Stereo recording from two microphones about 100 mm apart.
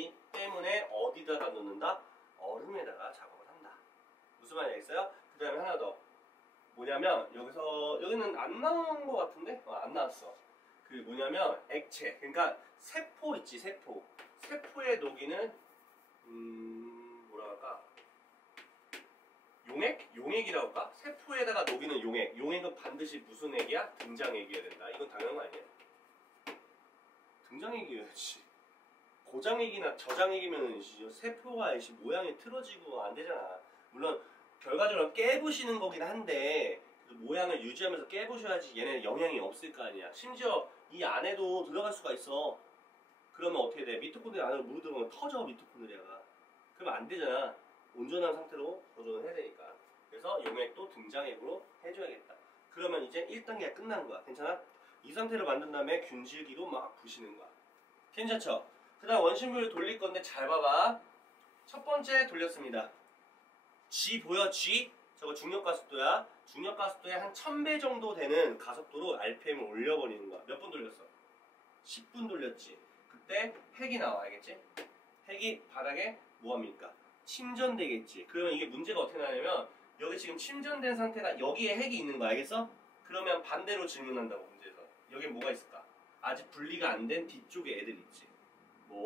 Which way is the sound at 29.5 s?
15° left (ahead or behind).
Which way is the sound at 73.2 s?
10° left (ahead or behind).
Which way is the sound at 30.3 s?
5° right (ahead or behind).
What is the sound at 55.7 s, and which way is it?
A man's voice, 15° left (ahead or behind).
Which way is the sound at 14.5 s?
10° left (ahead or behind).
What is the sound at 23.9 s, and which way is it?
Speech, 5° left (ahead or behind).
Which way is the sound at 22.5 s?
10° left (ahead or behind).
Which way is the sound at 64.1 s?
Centre (ahead or behind).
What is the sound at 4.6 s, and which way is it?
Speech, centre (ahead or behind).